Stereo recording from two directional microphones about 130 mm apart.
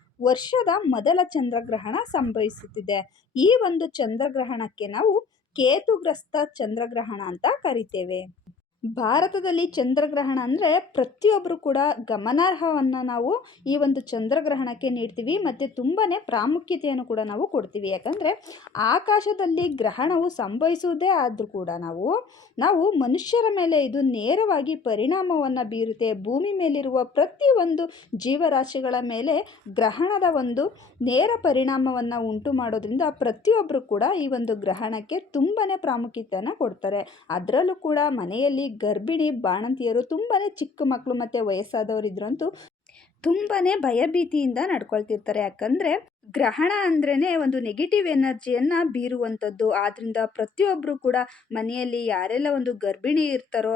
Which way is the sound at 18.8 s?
30° left (ahead or behind).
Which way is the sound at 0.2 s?
35° left (ahead or behind).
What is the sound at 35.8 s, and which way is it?
Speech, 35° left (ahead or behind).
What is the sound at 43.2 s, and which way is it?
A woman's voice, 5° left (ahead or behind).